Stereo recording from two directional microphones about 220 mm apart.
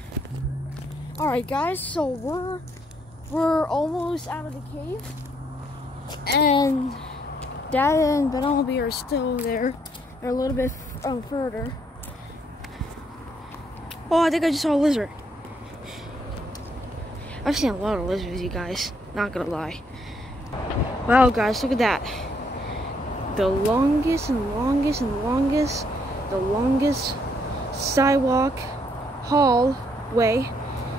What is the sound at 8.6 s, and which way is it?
Speech, 50° left (ahead or behind).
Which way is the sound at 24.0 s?
10° right (ahead or behind).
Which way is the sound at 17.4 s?
Centre (ahead or behind).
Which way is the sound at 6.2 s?
50° left (ahead or behind).